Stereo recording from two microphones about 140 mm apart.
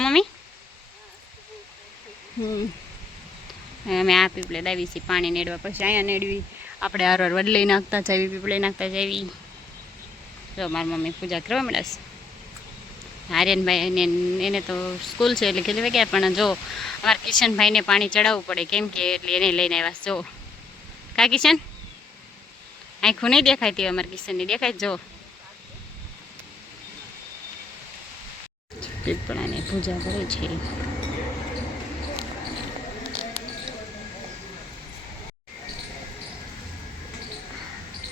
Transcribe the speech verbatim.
Mummy હમ અમે આ પીપળે દાવી છીએ પાણી નેડવા, પછી અહીંયા નેડવી આપણે હરવાર વડલી નાખતા જાવી, પીપળે નાખતા જાવી. જો મારી મમ્મી પૂજા કરવા મળ્યા છે. આર્યનભાઈ એને એને તો સ્કૂલ છે એટલે કેટલી વાગ્યા, પણ જો અમારા કિશનભાઈને પાણી ચડાવવું પડે કેમ કે એટલે એને લઈને આવ્યા. જો કા કિશન આખું નહીં દેખાયતી, અમારા કિશનની દેખાય. જો પીપળાને પૂજા કરે છે.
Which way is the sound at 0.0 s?
5° left (ahead or behind).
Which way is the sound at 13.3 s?
Centre (ahead or behind).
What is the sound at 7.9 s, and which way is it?
A woman's voice, 15° right (ahead or behind).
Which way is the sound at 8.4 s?
10° right (ahead or behind).